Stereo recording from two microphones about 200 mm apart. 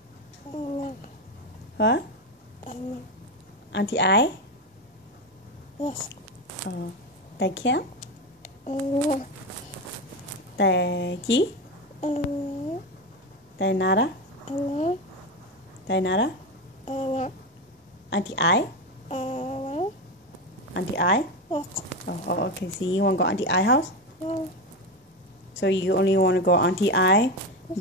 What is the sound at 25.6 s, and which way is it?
Speech, 60° left (ahead or behind).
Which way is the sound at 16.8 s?
30° left (ahead or behind).